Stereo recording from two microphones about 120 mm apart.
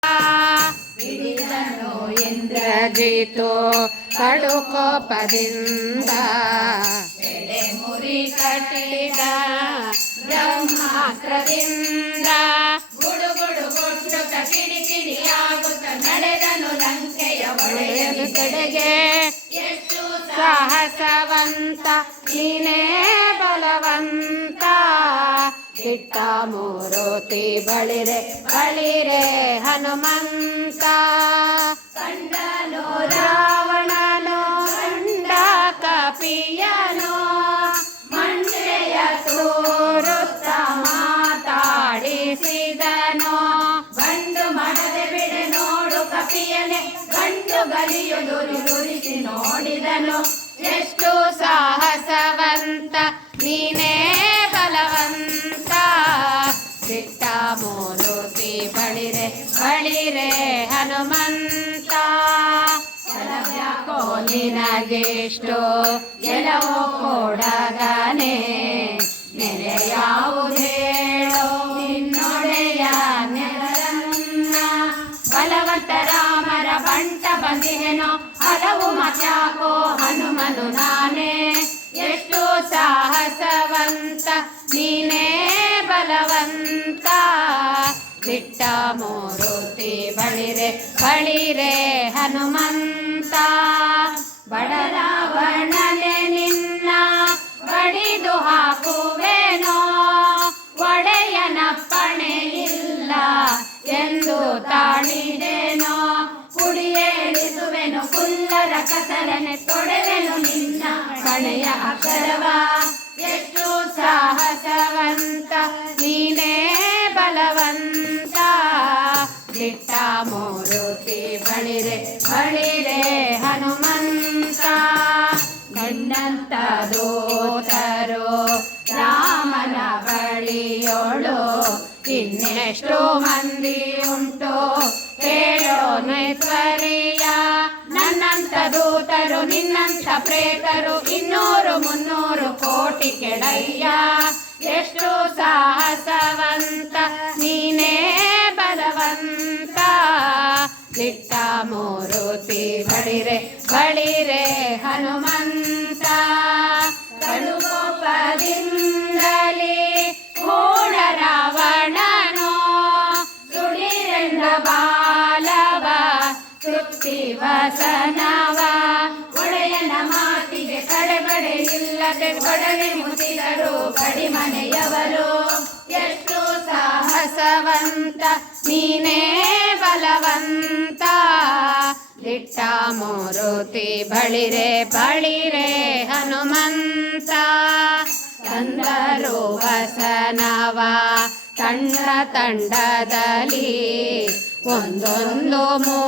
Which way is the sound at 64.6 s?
10° right (ahead or behind).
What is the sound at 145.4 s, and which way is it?
Music, 5° right (ahead or behind).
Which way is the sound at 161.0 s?
10° right (ahead or behind).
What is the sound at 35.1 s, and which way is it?
Music, 20° right (ahead or behind).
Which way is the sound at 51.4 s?
Centre (ahead or behind).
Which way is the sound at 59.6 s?
5° right (ahead or behind).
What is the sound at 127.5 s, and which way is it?
Music, 15° right (ahead or behind).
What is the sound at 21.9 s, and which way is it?
Child singing, 20° right (ahead or behind).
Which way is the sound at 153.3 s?
15° right (ahead or behind).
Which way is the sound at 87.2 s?
10° right (ahead or behind).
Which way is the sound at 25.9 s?
35° right (ahead or behind).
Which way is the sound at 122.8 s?
15° right (ahead or behind).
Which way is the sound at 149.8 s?
10° right (ahead or behind).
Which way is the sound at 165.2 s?
10° right (ahead or behind).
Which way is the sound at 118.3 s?
15° right (ahead or behind).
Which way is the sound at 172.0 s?
10° right (ahead or behind).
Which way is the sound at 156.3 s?
10° right (ahead or behind).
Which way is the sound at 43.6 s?
10° right (ahead or behind).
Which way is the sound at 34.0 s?
20° right (ahead or behind).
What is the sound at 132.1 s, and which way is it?
Music, 15° right (ahead or behind).